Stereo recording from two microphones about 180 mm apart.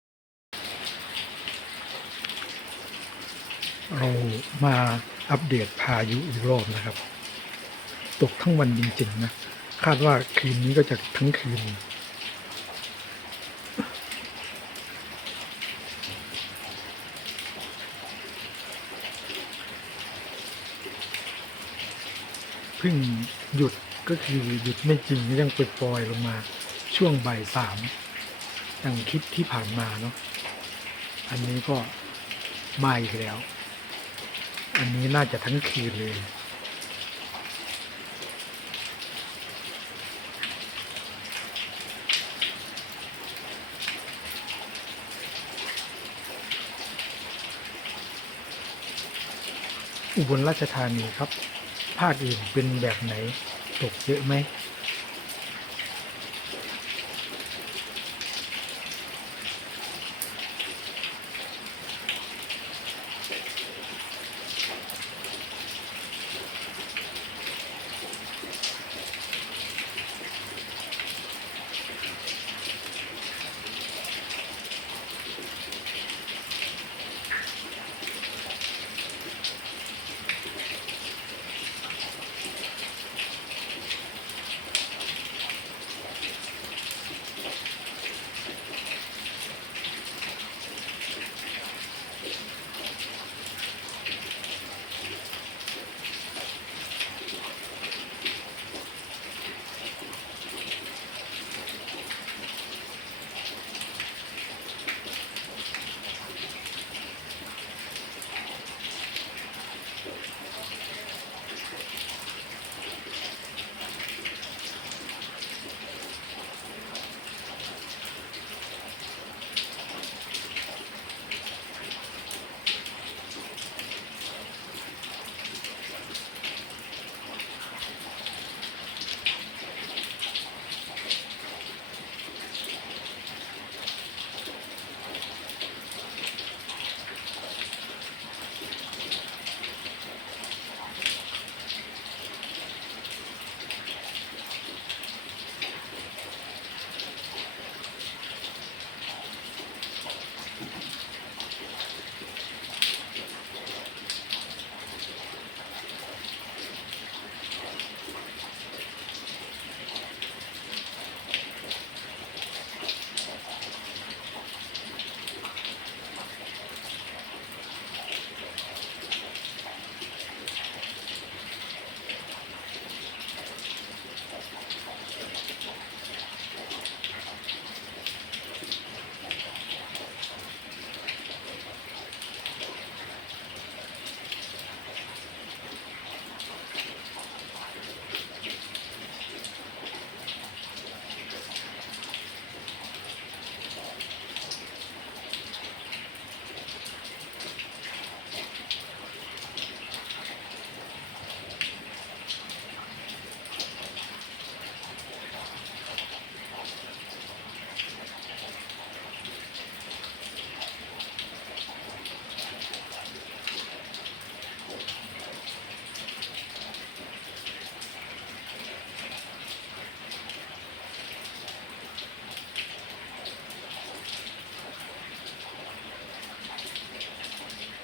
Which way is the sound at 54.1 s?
10° left (ahead or behind).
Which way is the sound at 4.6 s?
10° left (ahead or behind).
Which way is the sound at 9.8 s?
10° left (ahead or behind).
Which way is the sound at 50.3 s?
10° left (ahead or behind).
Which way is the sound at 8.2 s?
15° left (ahead or behind).